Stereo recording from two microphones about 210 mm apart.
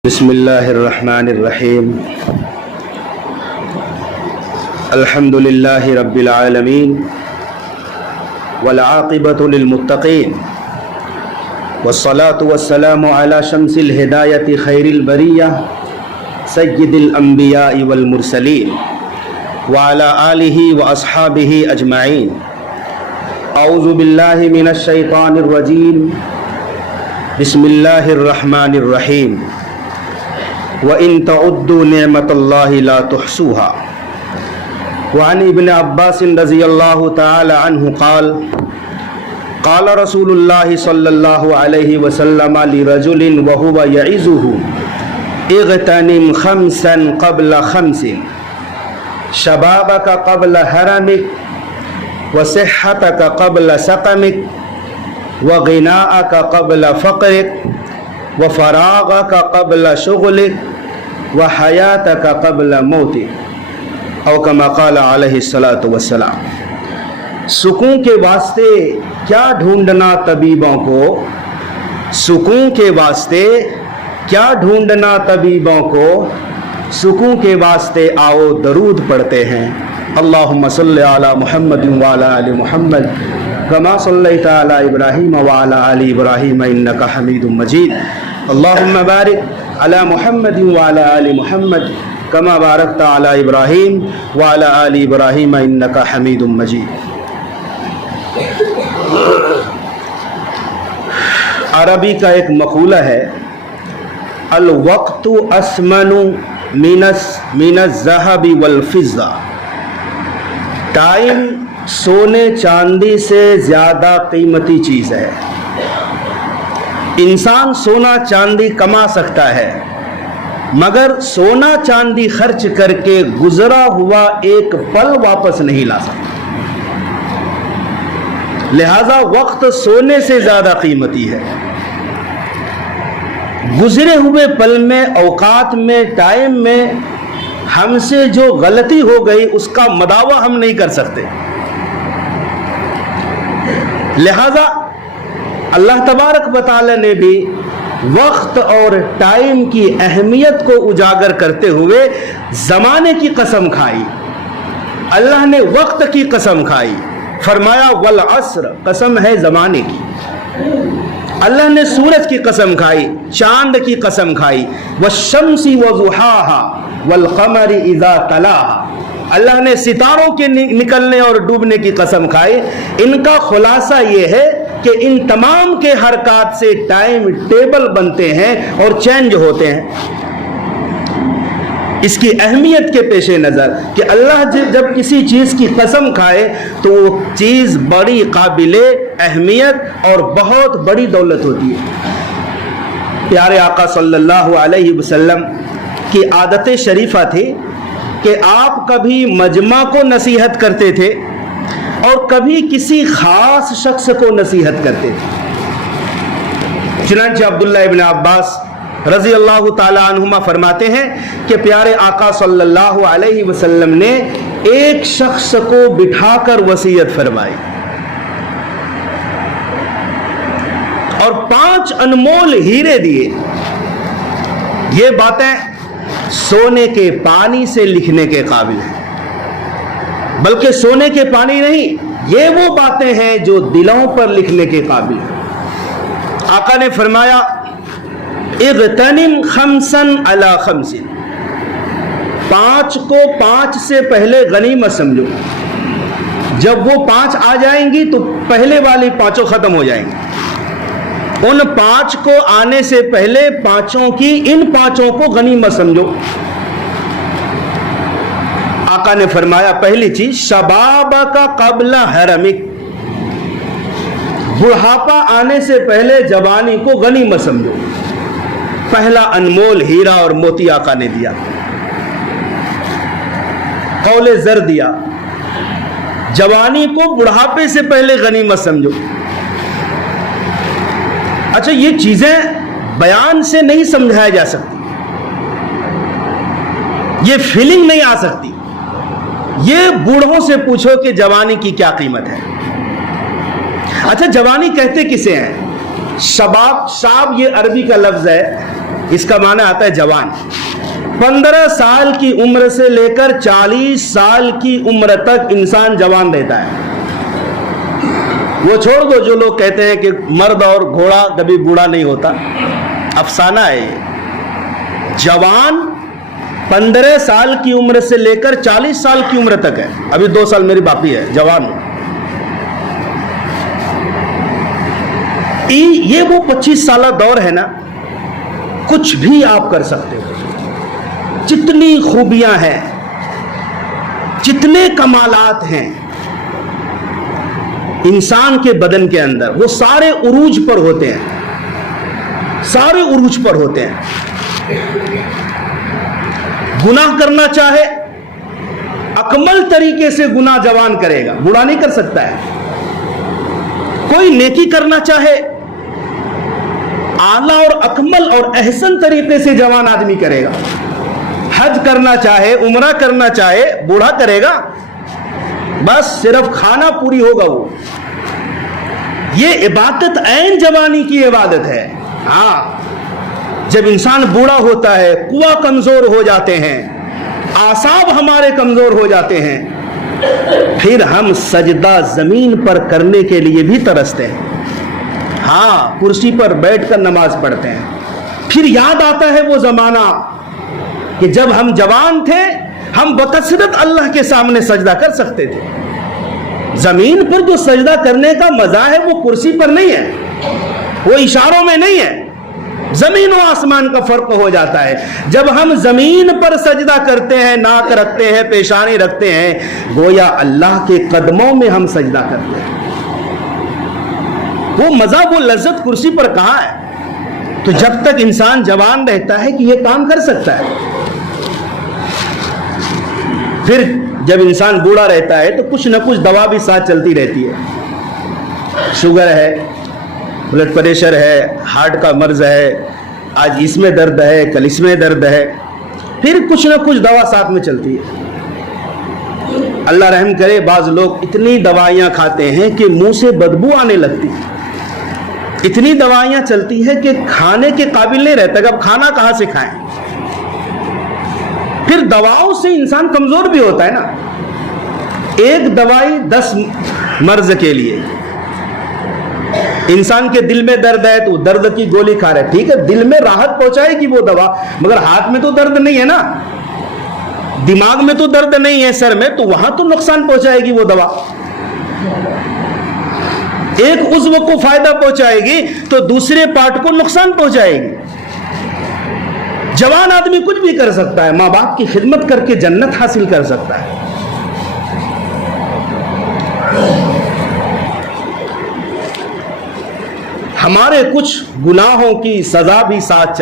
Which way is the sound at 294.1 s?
70° right (ahead or behind).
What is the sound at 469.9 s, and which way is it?
A man's voice, 55° right (ahead or behind).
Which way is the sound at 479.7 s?
65° right (ahead or behind).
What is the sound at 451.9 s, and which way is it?
A man's voice, 55° right (ahead or behind).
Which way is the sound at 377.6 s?
60° right (ahead or behind).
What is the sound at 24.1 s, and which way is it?
A man's voice, 60° right (ahead or behind).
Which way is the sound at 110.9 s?
65° right (ahead or behind).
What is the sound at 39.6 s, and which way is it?
A man's voice, 75° right (ahead or behind).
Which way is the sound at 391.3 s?
55° right (ahead or behind).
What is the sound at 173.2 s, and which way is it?
A man's voice, 55° right (ahead or behind).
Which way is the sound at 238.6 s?
65° right (ahead or behind).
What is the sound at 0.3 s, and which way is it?
A man's voice, 55° right (ahead or behind).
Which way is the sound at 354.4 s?
70° right (ahead or behind).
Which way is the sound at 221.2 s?
60° right (ahead or behind).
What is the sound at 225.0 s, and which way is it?
A man's voice, 60° right (ahead or behind).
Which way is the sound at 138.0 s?
50° right (ahead or behind).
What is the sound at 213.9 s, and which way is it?
A man's voice, 50° right (ahead or behind).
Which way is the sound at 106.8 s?
70° right (ahead or behind).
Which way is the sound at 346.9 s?
65° right (ahead or behind).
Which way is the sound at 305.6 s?
55° right (ahead or behind).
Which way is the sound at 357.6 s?
55° right (ahead or behind).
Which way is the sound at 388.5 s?
50° right (ahead or behind).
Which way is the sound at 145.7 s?
55° right (ahead or behind).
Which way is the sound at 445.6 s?
65° right (ahead or behind).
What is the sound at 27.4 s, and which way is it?
A man's voice, 55° right (ahead or behind).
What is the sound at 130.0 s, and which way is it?
A man's voice, 75° right (ahead or behind).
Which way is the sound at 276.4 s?
55° right (ahead or behind).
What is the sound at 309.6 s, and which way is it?
A man's voice, 70° right (ahead or behind).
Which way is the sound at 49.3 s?
55° right (ahead or behind).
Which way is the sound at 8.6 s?
65° right (ahead or behind).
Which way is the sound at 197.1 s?
55° right (ahead or behind).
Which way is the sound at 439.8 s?
60° right (ahead or behind).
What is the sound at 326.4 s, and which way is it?
A man's voice, 55° right (ahead or behind).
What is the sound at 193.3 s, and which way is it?
A man's voice, 60° right (ahead or behind).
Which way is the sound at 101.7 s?
60° right (ahead or behind).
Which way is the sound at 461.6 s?
50° right (ahead or behind).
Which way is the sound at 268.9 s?
60° right (ahead or behind).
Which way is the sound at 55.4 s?
60° right (ahead or behind).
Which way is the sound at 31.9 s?
75° right (ahead or behind).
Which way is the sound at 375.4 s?
55° right (ahead or behind).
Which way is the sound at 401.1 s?
50° right (ahead or behind).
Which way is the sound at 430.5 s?
65° right (ahead or behind).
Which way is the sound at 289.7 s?
75° right (ahead or behind).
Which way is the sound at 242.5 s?
65° right (ahead or behind).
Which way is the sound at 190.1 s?
55° right (ahead or behind).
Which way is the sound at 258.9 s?
60° right (ahead or behind).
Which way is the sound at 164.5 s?
60° right (ahead or behind).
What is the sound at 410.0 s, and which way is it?
A man's voice, 55° right (ahead or behind).